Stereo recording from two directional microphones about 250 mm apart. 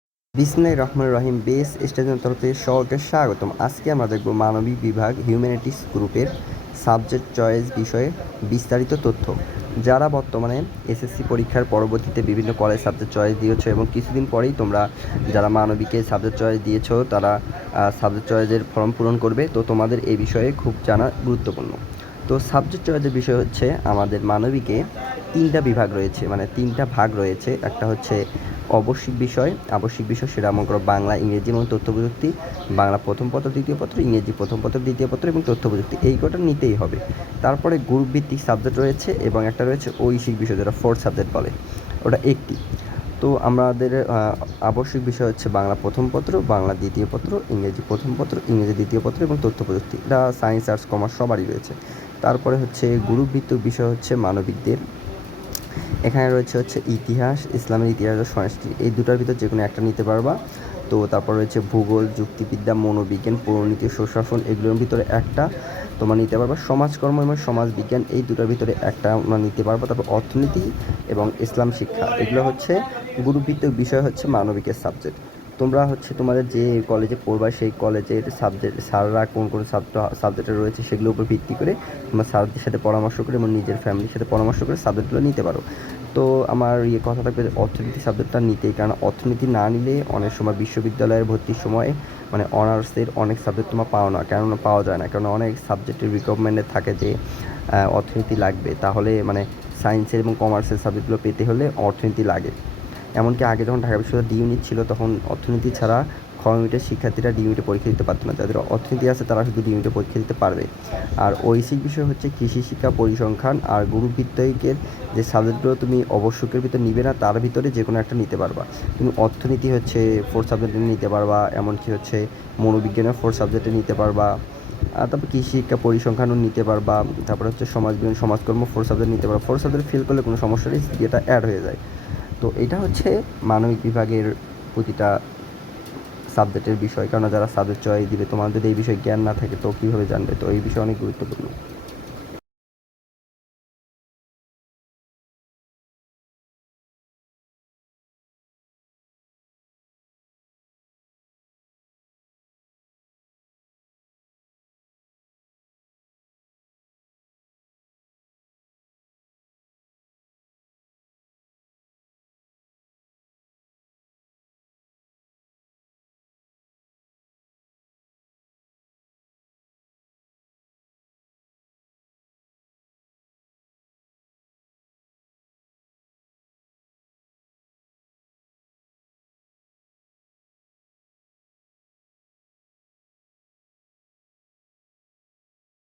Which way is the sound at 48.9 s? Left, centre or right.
Centre.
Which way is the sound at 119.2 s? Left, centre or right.
Centre.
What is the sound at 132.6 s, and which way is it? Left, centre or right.
Speech, centre.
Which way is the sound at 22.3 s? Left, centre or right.
Centre.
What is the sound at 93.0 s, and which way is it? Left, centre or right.
Speech, centre.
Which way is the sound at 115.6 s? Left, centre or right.
Centre.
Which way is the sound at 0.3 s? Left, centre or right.
Centre.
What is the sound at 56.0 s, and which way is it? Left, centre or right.
Speech, centre.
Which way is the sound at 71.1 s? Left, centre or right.
Centre.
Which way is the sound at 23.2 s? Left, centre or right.
Centre.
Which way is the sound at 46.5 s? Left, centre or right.
Centre.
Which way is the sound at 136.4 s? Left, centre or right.
Centre.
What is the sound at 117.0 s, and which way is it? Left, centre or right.
Speech, centre.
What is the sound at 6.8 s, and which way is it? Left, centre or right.
Speech, centre.